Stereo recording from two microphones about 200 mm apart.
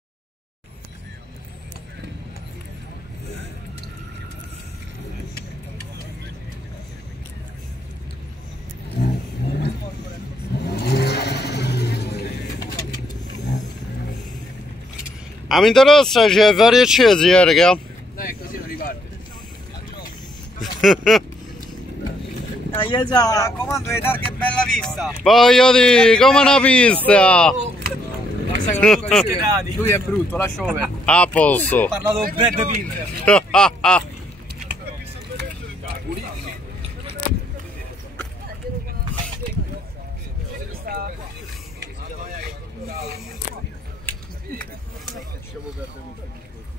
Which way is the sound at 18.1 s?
45° left (ahead or behind).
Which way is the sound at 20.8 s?
Centre (ahead or behind).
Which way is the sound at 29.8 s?
10° left (ahead or behind).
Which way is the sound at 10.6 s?
55° left (ahead or behind).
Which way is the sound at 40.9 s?
50° right (ahead or behind).